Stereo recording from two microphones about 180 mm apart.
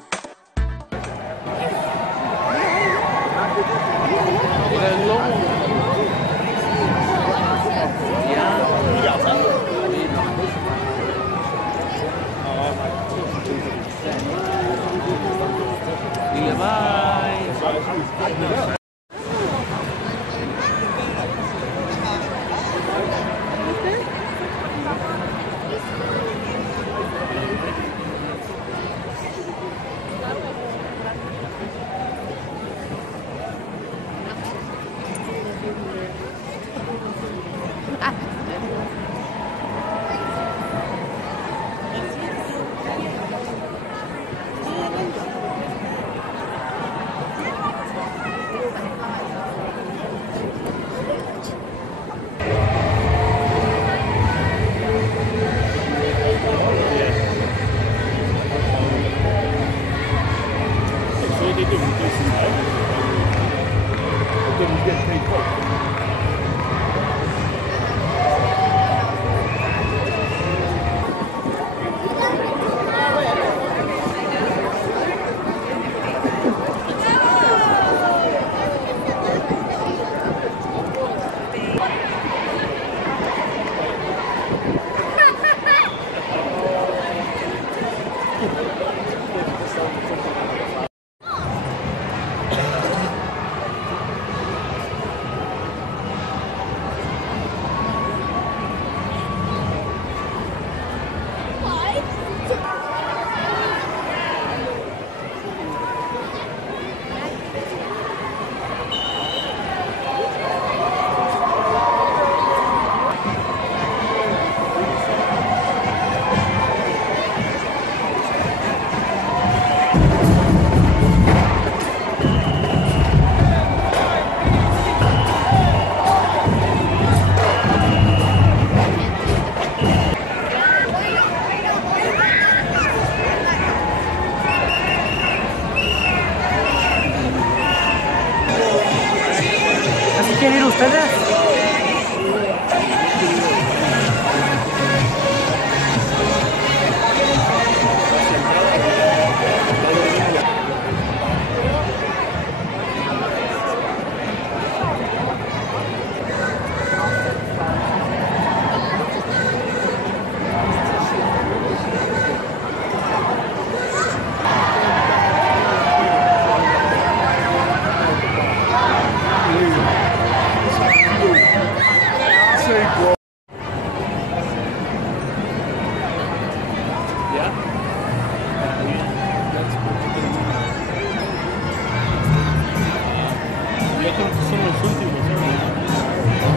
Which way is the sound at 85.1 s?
60° right (ahead or behind).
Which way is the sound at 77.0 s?
50° left (ahead or behind).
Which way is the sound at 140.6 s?
10° right (ahead or behind).